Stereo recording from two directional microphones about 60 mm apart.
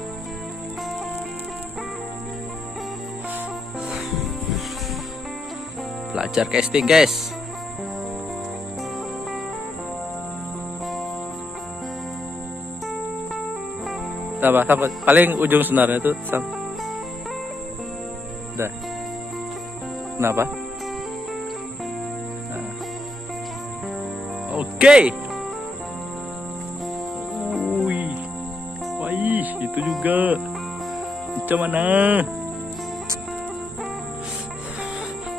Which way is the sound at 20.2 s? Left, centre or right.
Right.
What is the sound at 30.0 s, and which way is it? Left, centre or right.
Speech, right.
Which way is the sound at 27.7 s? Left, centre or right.
Right.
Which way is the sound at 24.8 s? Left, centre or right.
Centre.